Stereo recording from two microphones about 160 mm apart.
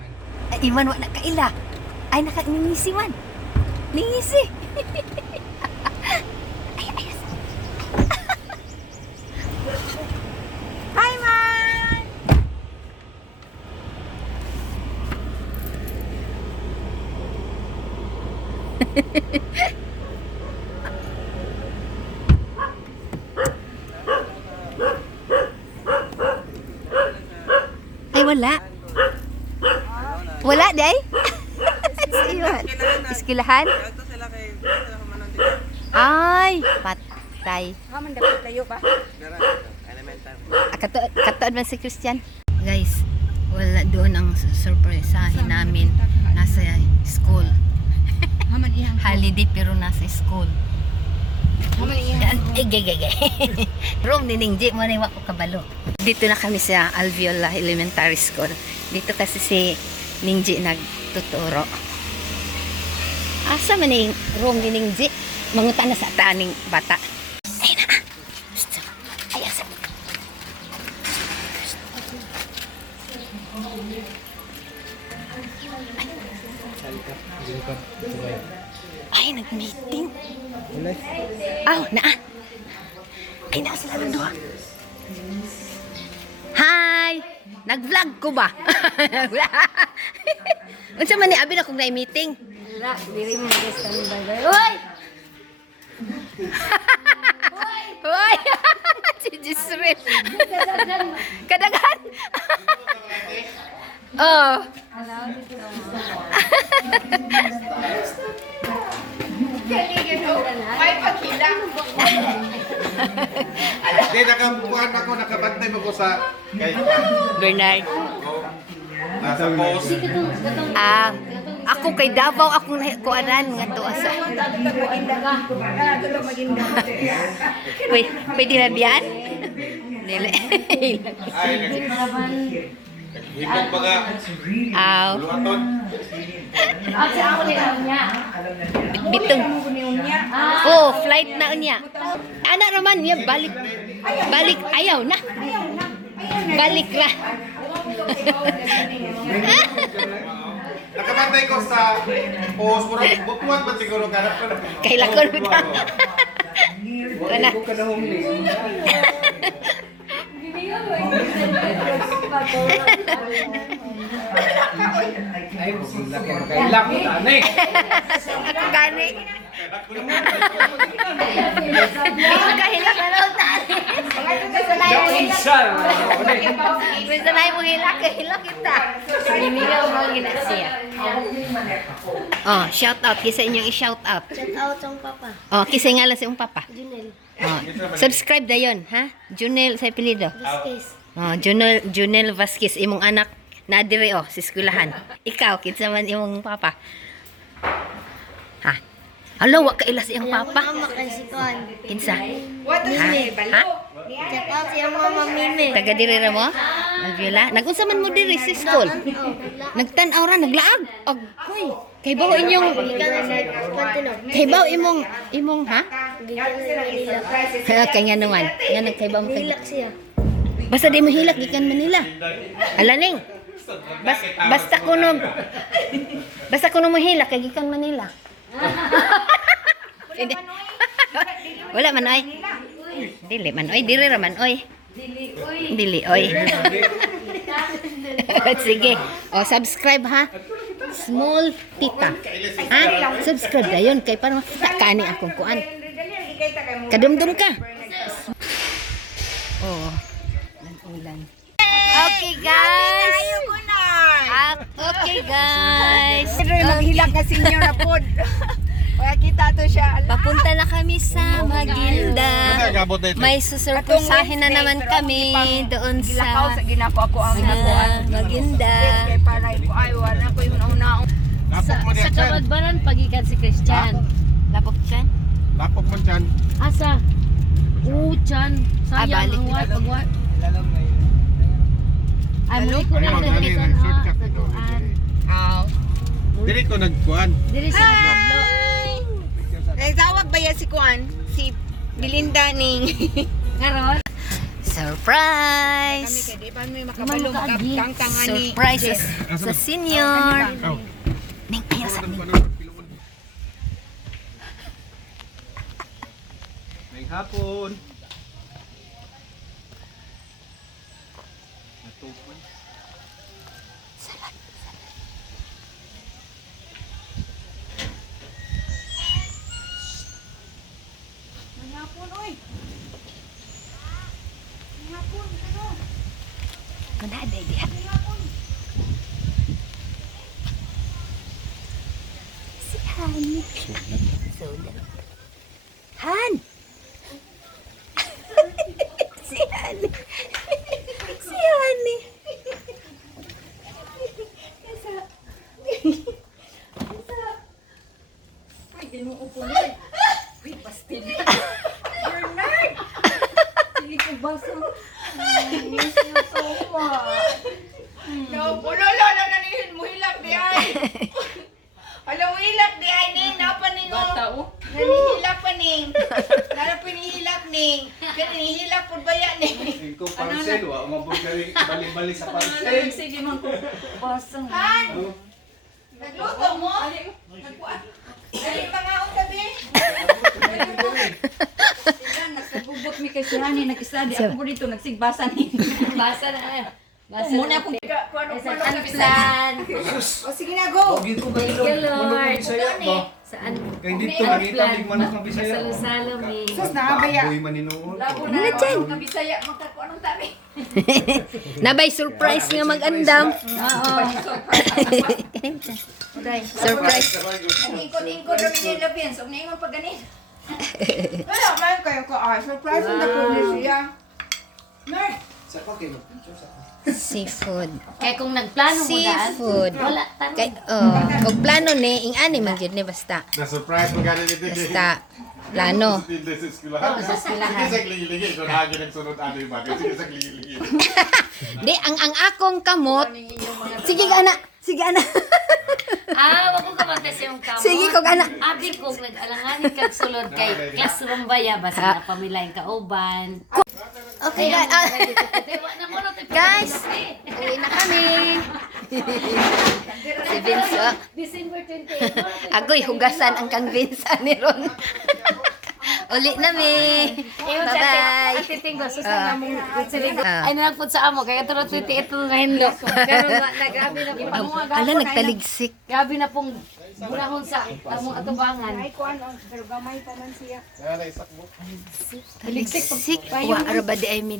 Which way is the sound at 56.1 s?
15° right (ahead or behind).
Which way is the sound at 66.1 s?
10° right (ahead or behind).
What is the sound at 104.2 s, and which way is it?
Speech, 25° right (ahead or behind).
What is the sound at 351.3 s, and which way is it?
Cough, 10° left (ahead or behind).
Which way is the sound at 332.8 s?
5° right (ahead or behind).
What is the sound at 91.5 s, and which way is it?
A woman's voice, centre (ahead or behind).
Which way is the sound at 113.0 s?
35° right (ahead or behind).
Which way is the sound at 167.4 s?
25° right (ahead or behind).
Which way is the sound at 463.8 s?
30° right (ahead or behind).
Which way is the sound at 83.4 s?
5° left (ahead or behind).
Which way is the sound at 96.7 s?
10° right (ahead or behind).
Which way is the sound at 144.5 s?
55° right (ahead or behind).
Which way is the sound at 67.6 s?
20° right (ahead or behind).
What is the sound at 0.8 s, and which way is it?
A woman's voice, 15° left (ahead or behind).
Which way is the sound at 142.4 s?
45° right (ahead or behind).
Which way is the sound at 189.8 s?
60° right (ahead or behind).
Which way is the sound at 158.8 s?
35° right (ahead or behind).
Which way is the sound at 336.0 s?
5° right (ahead or behind).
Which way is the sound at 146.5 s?
60° right (ahead or behind).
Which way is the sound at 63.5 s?
30° right (ahead or behind).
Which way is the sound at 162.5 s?
25° right (ahead or behind).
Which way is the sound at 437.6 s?
20° left (ahead or behind).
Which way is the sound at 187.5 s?
55° right (ahead or behind).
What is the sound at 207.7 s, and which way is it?
A woman's voice, 60° right (ahead or behind).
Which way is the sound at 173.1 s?
15° right (ahead or behind).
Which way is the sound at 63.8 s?
45° right (ahead or behind).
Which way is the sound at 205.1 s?
90° right.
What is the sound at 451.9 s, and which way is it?
A woman's voice, 40° right (ahead or behind).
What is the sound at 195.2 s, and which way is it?
Speech, 35° right (ahead or behind).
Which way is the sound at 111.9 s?
30° right (ahead or behind).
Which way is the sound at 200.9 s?
80° right.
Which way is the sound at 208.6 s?
75° right (ahead or behind).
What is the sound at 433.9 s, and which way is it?
A child's voice, 25° left (ahead or behind).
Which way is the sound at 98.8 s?
20° right (ahead or behind).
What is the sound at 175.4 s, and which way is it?
Speech, 15° left (ahead or behind).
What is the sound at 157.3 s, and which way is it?
A man's voice, 35° right (ahead or behind).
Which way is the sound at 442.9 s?
30° right (ahead or behind).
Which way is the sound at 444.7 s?
15° right (ahead or behind).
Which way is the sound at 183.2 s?
35° right (ahead or behind).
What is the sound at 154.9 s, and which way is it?
A woman's voice, 45° right (ahead or behind).